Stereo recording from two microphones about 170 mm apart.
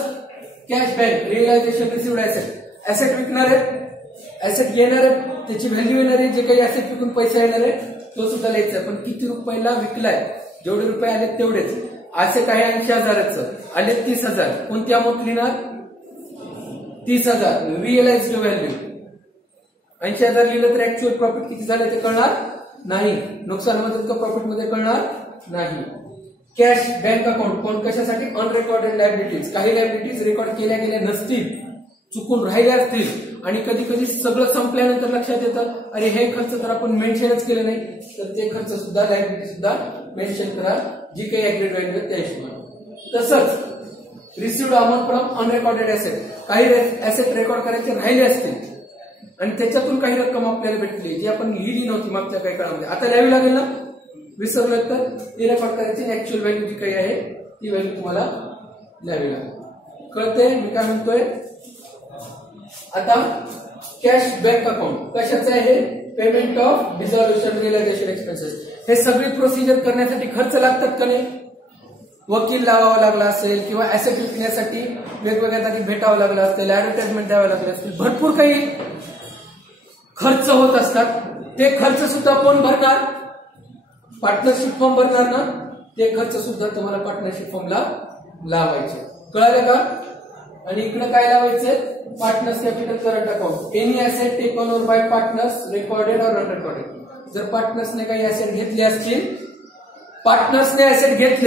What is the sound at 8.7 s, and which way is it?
A woman's voice, 10° left (ahead or behind).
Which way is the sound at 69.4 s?
Centre (ahead or behind).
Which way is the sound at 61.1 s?
15° left (ahead or behind).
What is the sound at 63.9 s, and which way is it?
Speech, 20° left (ahead or behind).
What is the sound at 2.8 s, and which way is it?
A woman's voice, 15° left (ahead or behind).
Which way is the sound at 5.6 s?
25° left (ahead or behind).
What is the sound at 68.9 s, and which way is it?
Speech, 15° left (ahead or behind).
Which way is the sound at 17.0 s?
10° left (ahead or behind).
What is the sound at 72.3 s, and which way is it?
A man's voice, 20° right (ahead or behind).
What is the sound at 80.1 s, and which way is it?
A woman's voice, 15° right (ahead or behind).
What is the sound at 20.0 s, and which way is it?
A woman's voice, 10° left (ahead or behind).